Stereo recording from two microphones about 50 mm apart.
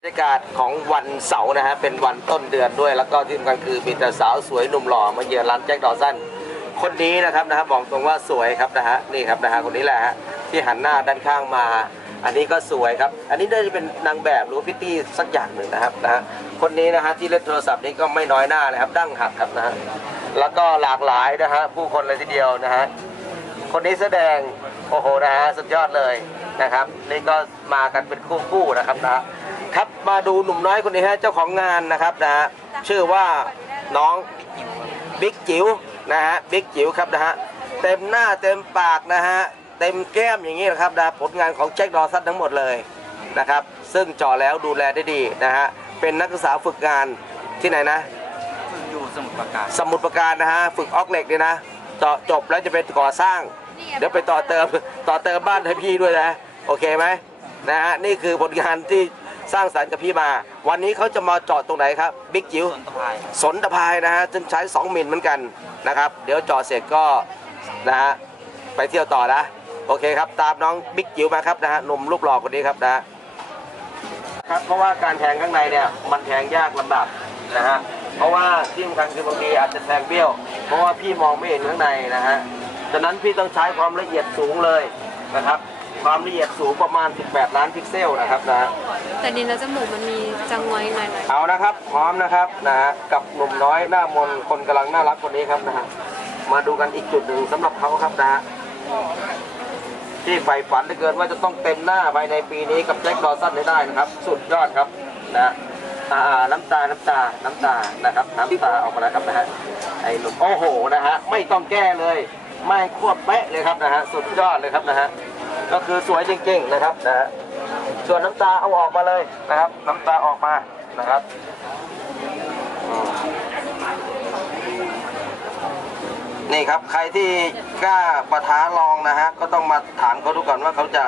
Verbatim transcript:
บรรยากาศของวันเสาร์นะฮะเป็นวันต้นเดือนด้วยแล้วก็ที่สำคัญคือมีแต่สาวสวยหนุ่มหล่อมาเยือนร้านแจ็คดอสันคนนี้นะครับนะฮะบอกตรงว่าสวยครับนะฮะนี่ครับนะฮะคนนี้แหละฮะที่หันหน้าด้านข้างมาอันนี้ก็สวยครับอันนี้ได้เป็นนางแบบหรือพิตตี้สักอย่างหนึ่งนะครับนะฮะคนนี้นะฮะที่เล่นโทรศัพท์นี้ก็ไม่น้อยหน้านะครับดั้งหักครับนะฮะแล้วก็หลากหลายนะฮะผู้คนเลยทีเดียวนะฮะคนนี้แสดงโอ้โหนะฮะสุดยอดเลยนะครับนี่ก็มากันเป็นคู่คู่นะครับนะครับมาดูหนุ่มน้อยคนนี้ฮะเจ้าของงานนะครับนะฮะชื่อว่าน้องบิ๊กจิ๋วนะฮะบิ๊กจิ๋วครับนะฮะเต็มหน้าเต็มปากนะฮะเต็มแก้มอย่างนี้นะครับนะผลงานของแจ็คดอสันทั้งหมดเลยนะครับซึ่งจ่อแล้วดูแลได้ดีนะฮะเป็นนักศึกษาฝึกงานที่ไหนนะอยู่สมุทรปราการสมุทรปราการนะฮะฝึกออกเหล็กเนี่ยนะต่อจบแล้วจะเป็นก่อสร้างเดี๋ยวไปต่อเติมต่อเติมบ้านให้พี่ด้วยนะโอเคไหมนะฮะนี่คือผลงานที่สร้างสรรค์กับพี่มาวันนี้เขาจะมาเจาะตรงไหนครับบิ๊กจิ๋วสนตะพายนะฮะซึ่งใช้สองมิลเหมือนกันนะครับเดี๋ยวเจาะเสร็จก็นะฮะไปเที่ยวต่อนะโอเคครับตามน้องบิ๊กจิ๋วมาครับนะฮะหนุ่มรูปหล่อคนนี้ครับนะครับเพราะว่าการแทงข้างในเนี่ยมันแทงยากลำบากนะฮะเพราะว่าที่สำคัญคือบางทีอาจจะแทงเบี้ยวเพราะว่าพี่มองไม่เห็นข้างในนะฮะฉะนั้นพี่ต้องใช้ความละเอียดสูงเลยนะครับความละเอียดสูงประมาณสิบแปดล้านพิกเซลนะครับนะแต่ดินแล้วจมูกมันมีจังไว้หน่อยๆเอานะครับพร้อมนะครับนะฮะกับหนุ่มน้อยหน้ามนคนกำลังน่ารักคนนี้ครับนะฮะมาดูกันอีกจุดหนึ่งสำหรับเขาครับนะฮะที่ใฝ่ฝันเหลือเกินว่าจะต้องเต็มหน้าภายในปีนี้กับแจ็คดอสันให้ได้นะครับสุดยอดครับนะอ่าน้ำตาน้ำตาน้ำตานะครับน้ำตาออกมาแล้วครับนะฮะไอ้หนุ่มโอ้โหนะฮะไม่ต้องแก้เลยไม่ควบเป๊ะเลยครับนะฮะสุดยอดเลยครับนะฮะก็คือสวยจริงๆนะครับนะฮะส่วนน้ำตาเอาออกมาเลยนะครับน้ำตาออกมานะครับนี่ครับใครที่กล้าปะทะลองนะฮะก็ต้องมาถามเขาดูก่อนว่าเขาจะ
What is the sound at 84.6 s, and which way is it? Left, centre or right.
Speech, centre.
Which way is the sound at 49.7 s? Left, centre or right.
Centre.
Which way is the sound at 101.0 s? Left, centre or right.
Centre.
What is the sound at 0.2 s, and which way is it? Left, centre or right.
Speech, centre.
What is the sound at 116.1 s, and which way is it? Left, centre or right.
Speech, centre.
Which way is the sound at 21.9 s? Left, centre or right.
Centre.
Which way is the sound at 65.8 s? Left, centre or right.
Centre.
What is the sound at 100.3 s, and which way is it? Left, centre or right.
Speech, centre.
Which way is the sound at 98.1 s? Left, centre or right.
Centre.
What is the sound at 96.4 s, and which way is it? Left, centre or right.
Speech, centre.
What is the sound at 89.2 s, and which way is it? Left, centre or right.
Speech, centre.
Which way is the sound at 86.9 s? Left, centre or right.
Centre.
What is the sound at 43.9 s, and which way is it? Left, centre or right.
A man's voice, centre.